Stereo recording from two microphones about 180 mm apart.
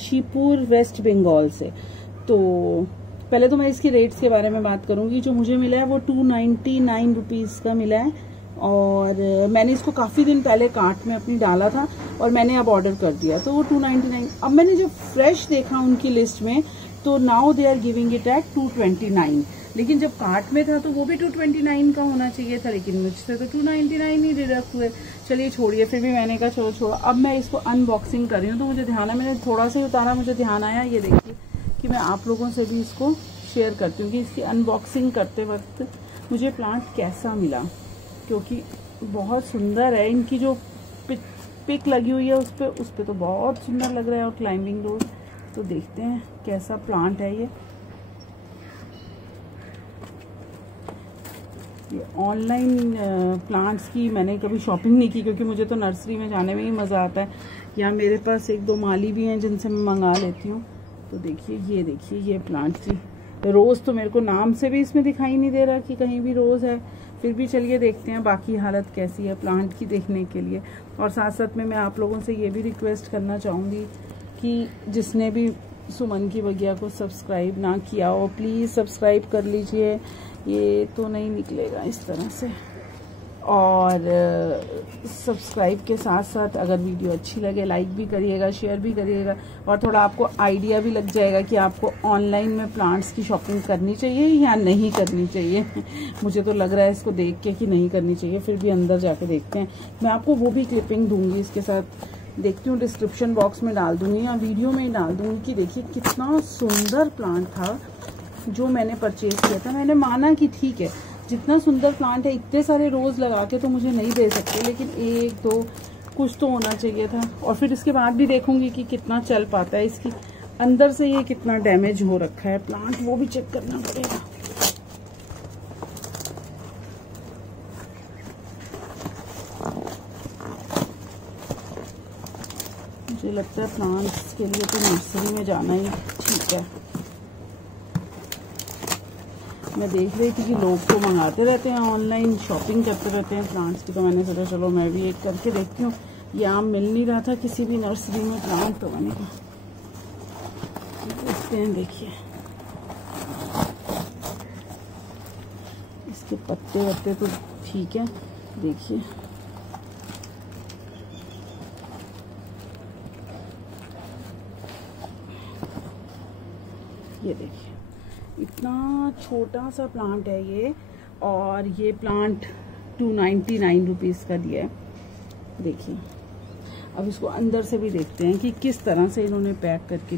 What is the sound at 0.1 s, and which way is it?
A woman's voice, 35° left (ahead or behind).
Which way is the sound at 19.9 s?
60° left (ahead or behind).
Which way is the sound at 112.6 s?
30° left (ahead or behind).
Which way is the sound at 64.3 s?
45° left (ahead or behind).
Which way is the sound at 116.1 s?
35° left (ahead or behind).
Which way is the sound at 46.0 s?
40° left (ahead or behind).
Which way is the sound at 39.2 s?
40° left (ahead or behind).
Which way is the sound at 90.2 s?
30° left (ahead or behind).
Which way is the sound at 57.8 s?
50° left (ahead or behind).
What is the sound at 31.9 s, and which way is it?
Speech, 25° left (ahead or behind).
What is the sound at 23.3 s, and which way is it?
Speech, 75° left (ahead or behind).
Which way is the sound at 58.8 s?
35° left (ahead or behind).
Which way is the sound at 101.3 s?
30° left (ahead or behind).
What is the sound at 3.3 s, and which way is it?
A woman's voice, 30° left (ahead or behind).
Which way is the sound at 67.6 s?
45° left (ahead or behind).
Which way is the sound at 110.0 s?
35° left (ahead or behind).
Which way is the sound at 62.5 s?
30° left (ahead or behind).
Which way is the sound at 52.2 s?
35° left (ahead or behind).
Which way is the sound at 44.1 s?
35° left (ahead or behind).